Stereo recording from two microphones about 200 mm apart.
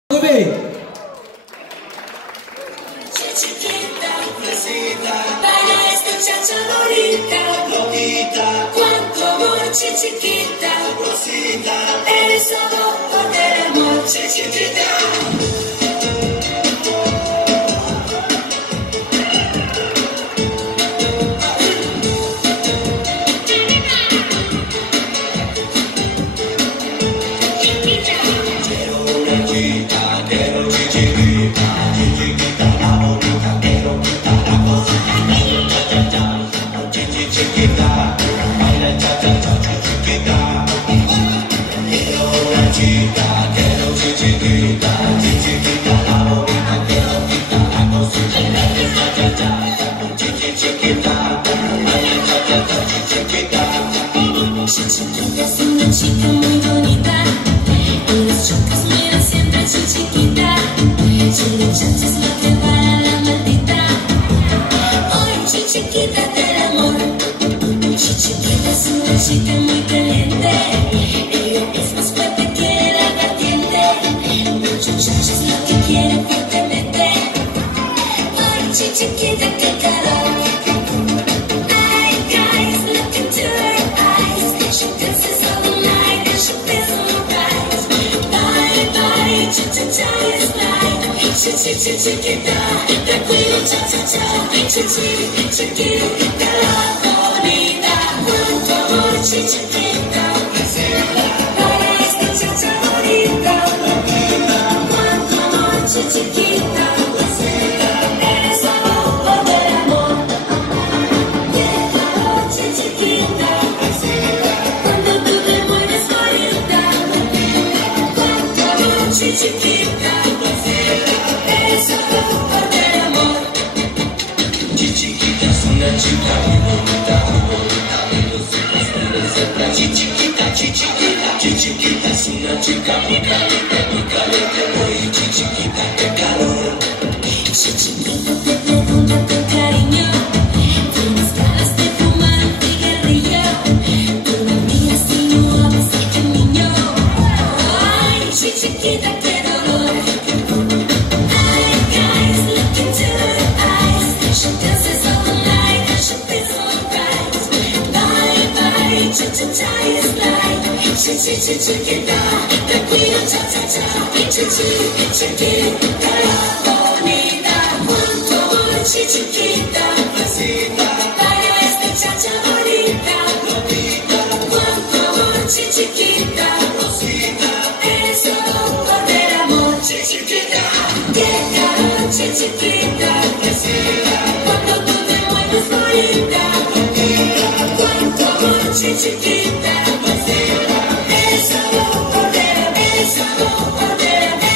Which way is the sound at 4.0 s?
50° right (ahead or behind).